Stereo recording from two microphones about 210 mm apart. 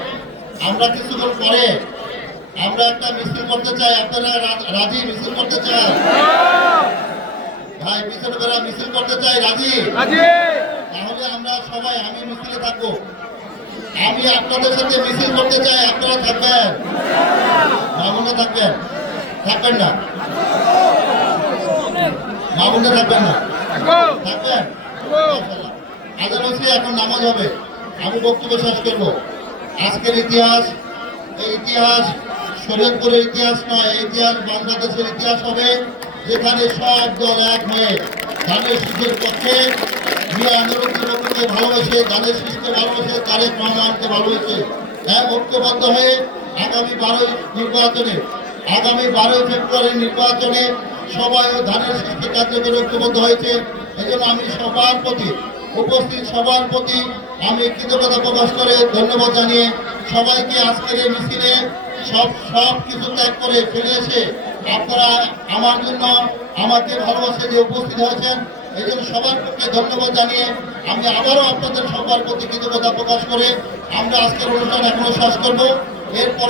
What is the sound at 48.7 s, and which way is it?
A man's voice, 35° right (ahead or behind).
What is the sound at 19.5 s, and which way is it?
A man's voice, 35° right (ahead or behind).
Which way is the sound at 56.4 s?
35° right (ahead or behind).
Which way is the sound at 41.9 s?
35° right (ahead or behind).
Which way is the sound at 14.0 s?
35° right (ahead or behind).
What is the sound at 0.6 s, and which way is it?
A man's voice, 30° right (ahead or behind).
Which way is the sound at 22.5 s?
35° right (ahead or behind).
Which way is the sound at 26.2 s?
35° right (ahead or behind).